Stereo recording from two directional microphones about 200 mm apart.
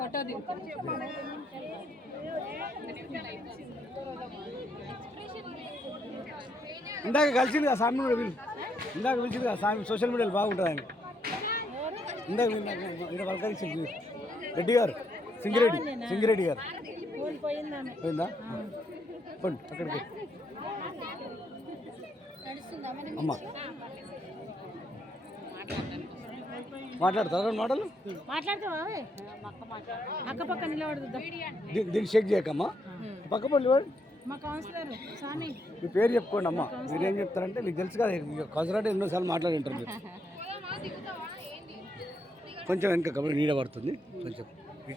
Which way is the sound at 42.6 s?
10° right (ahead or behind).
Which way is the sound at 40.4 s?
30° right (ahead or behind).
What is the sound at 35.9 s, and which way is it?
Speech, 10° left (ahead or behind).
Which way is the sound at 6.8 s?
15° right (ahead or behind).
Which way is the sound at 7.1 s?
5° left (ahead or behind).